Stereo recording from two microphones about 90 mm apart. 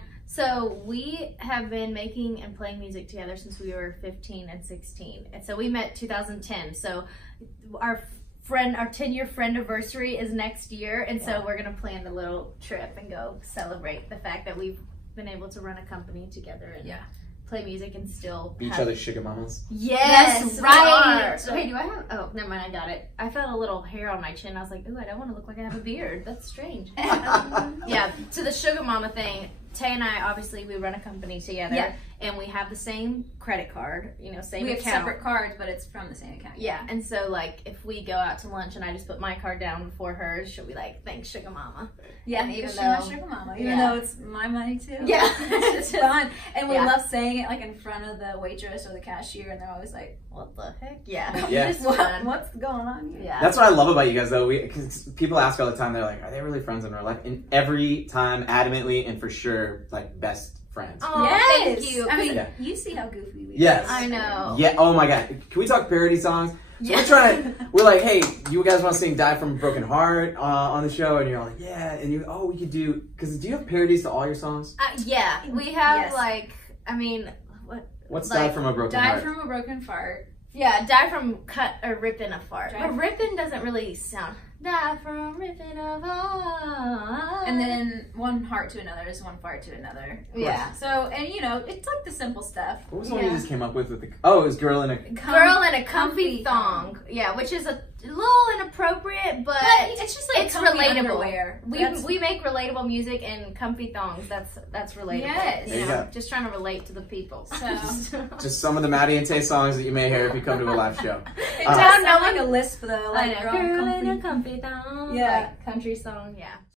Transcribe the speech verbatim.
So we have been making and playing music together since we were fifteen and sixteen. And so we met two thousand ten. So our friend, our ten year friend-iversary is next year. And yeah. so we're gonna plan the little trip and go celebrate the fact that we've been able to run a company together and yeah. play music and still be each other's sugar mamas. Yes, yes right. Wait, do I have? Oh, never mind. I got it. I felt a little hair on my chin. I was like, ooh, I don't want to look like I have a beard. That's strange. um, yeah. So the sugar mama thing. Tay and I, obviously, we run a company together, yeah. and we have the same credit card. You know, same. We account. have separate cards, but it's from the same account. Yeah, and so like if we go out to lunch and I just put my card down before hers, she'll be like, "Thanks, sugar mama." Yeah, and even she's my sugar mama, even yeah. though it's my money too. Yeah, it's just fun, and we yeah. love saying it like in front of the waitress or the cashier, and they're always like, "What the heck?" Yeah, yeah. What, what's going on here? Yeah, that's what I love about you guys, though. We, cause people ask all the time, they're like, "Are they really friends in real life?" And every time, adamantly and for sure. Like best friends. Oh, yes. Thank you. I mean, yeah. you see how goofy we are. Yes. I know. Yeah. Oh my God. Can we talk parody songs? So yeah. We're trying to, we're like, hey, you guys want to sing Die From a Broken Heart uh, on the show? And you're like, yeah. And you, oh, we could do, because do you have parodies to all your songs? Uh, yeah. We have yes. like, I mean, what? What's like, Die From a Broken Die Heart? Die From a Broken Fart. Yeah. Die From Cut or Ripping a Fart. Die but ripping doesn't really sound. Die from ripping a fart. And then one heart to another is one fart to another. Yeah. So, and you know, it's like the simple stuff. What was the yeah. one you just came up with? with the, oh, it was Girl in a... Girl in a Comfy Thong. Yeah, which is a little inappropriate, but, but it's just like it's relatable. Underwear. We that's... we make relatable music in comfy thongs. That's that's relatable. Yes. You know, you just trying to relate to the people. So. Just some of the Maddie and Tay songs that you may hear if you come to a live show. It uh, does sound like a lisp though. Like Girl in a Comfy Thong. Yeah. Like country song. Yeah.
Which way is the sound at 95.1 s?
Centre (ahead or behind).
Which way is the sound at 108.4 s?
40° left (ahead or behind).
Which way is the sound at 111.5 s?
Centre (ahead or behind).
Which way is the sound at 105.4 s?
Centre (ahead or behind).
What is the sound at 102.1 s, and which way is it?
A woman's voice, 15° left (ahead or behind).